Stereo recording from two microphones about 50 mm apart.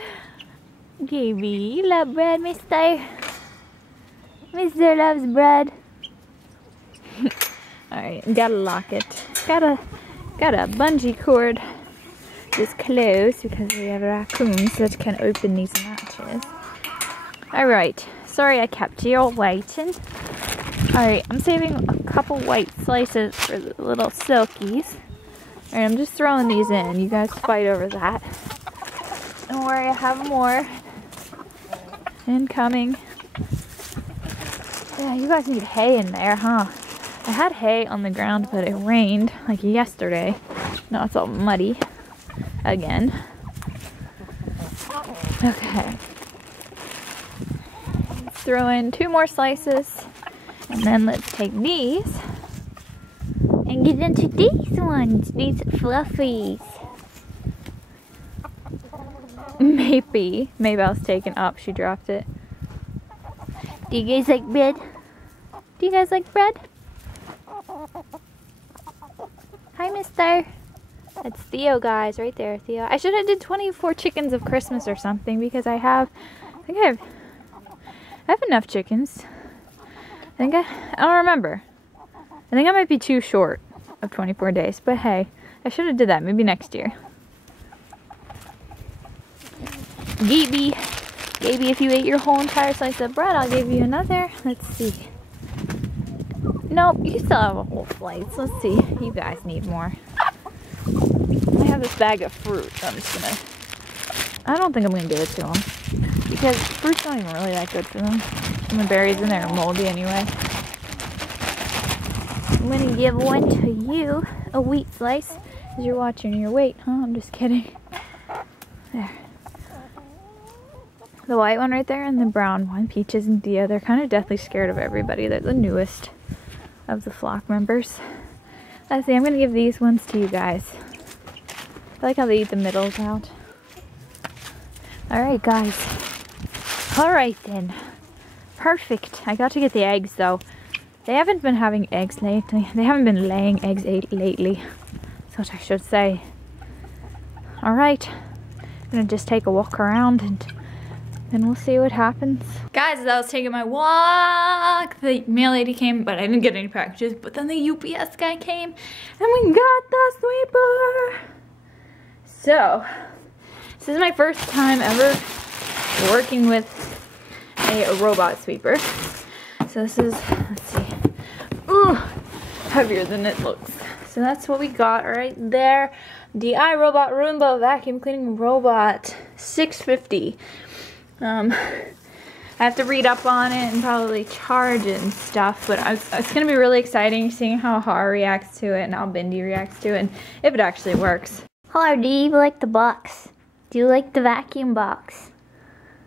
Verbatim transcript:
Gaby, you love bread, mister? Mister loves bread. Alright, gotta lock it. Gotta, got a bungee cord this close because we have raccoons that can open these latches. Alright, sorry I kept you all waiting. Alright, I'm saving a couple white slices for the little silkies. Alright, I'm just throwing these in. You guys fight over that. Don't worry, I have more incoming. Yeah, you guys need hay in there, huh? I had hay on the ground, but it rained like yesterday. Now it's all muddy again. Okay. Let's throw in two more slices. And then let's take these and get into these ones, these fluffies. Maybe, maybe I was taken up, she dropped it. Do you guys like bread? Do you guys like bread? Hi, mister. That's Theo, guys, right there, Theo. I should have did twenty-four chickens of Christmas or something because I have, I think I have, I have enough chickens. I think I, I don't remember. I think I might be too short of twenty-four days, but hey, I should have did that maybe next year. Gaby, Gaby, if you ate your whole entire slice of bread, I'll give you another. Let's see. Nope, you still have a whole slice. Let's see. You guys need more. I have this bag of fruit. I'm just gonna. I don't think I'm gonna give it to them because fruit's not even really that good for them. And the berries in there are moldy anyway. I'm gonna give one to you, a wheat slice, because you're watching your weight, huh? I'm just kidding. There. The white one right there and the brown one, Peaches and Dia, they're kind of deathly scared of everybody. They're the newest of the flock members. Let's see, I'm gonna give these ones to you guys. I like how they eat the middles out. Alright, guys. Alright then. Perfect. I got to get the eggs though. They haven't been having eggs lately. They haven't been laying eggs lately. That's what I should say. Alright. I'm gonna just take a walk around and then we'll see what happens. Guys, as I was taking my walk, the mail lady came, but I didn't get any packages. But then the U P S guy came and we got the sweeper. So, this is my first time ever working with a, a robot sweeper. So this is, let's see, ooh, heavier than it looks. So that's what we got right there. The iRobot Roomba vacuum cleaning robot, six fifty. Um, I have to read up on it and probably charge it and stuff, but I was, it's going to be really exciting seeing how Har reacts to it and how Bindi reacts to it, and if it actually works. Har, do you like the box? Do you like the vacuum box?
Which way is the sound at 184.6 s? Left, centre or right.
Left.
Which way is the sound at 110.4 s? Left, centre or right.
Centre.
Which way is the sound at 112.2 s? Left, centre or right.
Left.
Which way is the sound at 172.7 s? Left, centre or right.
Left.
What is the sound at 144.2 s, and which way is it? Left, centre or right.
Speech, centre.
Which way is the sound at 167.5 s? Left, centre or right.
Left.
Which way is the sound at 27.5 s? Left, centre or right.
Left.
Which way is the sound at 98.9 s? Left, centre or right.
Left.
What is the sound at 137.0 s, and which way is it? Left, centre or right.
Speech, centre.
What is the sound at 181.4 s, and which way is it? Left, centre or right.
Speech, centre.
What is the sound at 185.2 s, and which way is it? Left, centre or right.
Speech, left.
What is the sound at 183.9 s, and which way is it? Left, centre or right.
Speech, left.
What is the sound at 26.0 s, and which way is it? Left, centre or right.
Speech, left.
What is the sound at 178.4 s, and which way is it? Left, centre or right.
Speech, left.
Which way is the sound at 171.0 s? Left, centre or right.
Left.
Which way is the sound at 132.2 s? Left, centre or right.
Centre.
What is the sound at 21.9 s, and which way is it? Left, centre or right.
Zipper, left.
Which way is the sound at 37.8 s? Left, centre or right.
Centre.